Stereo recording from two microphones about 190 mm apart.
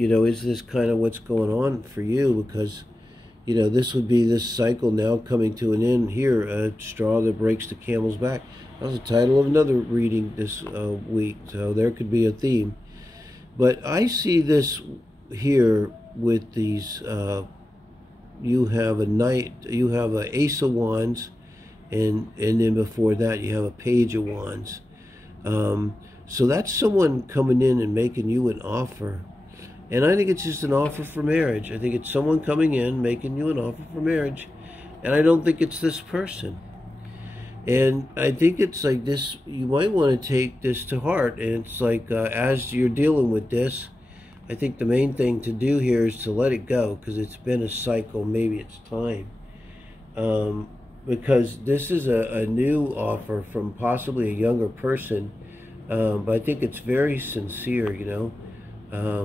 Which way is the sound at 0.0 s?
5° left (ahead or behind).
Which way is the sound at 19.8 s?
15° right (ahead or behind).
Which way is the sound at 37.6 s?
15° right (ahead or behind).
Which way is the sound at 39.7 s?
25° right (ahead or behind).